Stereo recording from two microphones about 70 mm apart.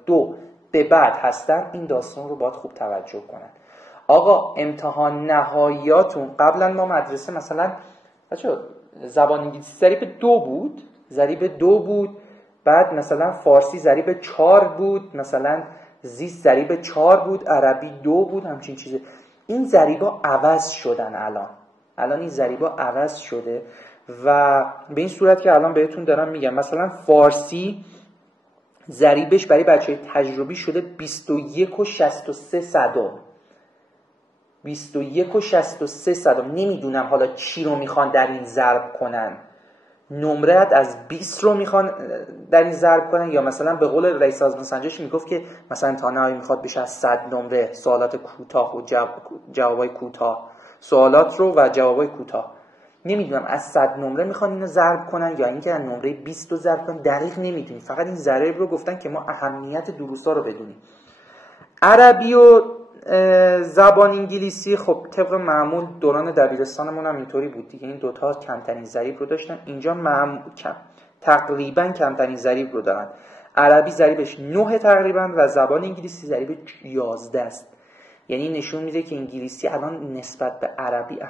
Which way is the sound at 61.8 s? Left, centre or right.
Left.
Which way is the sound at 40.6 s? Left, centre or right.
Left.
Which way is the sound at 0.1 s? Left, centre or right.
Left.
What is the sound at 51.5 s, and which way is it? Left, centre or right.
A man's voice, left.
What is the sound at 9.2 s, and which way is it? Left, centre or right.
A man's voice, centre.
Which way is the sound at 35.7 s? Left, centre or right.
Left.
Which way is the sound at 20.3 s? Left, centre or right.
Left.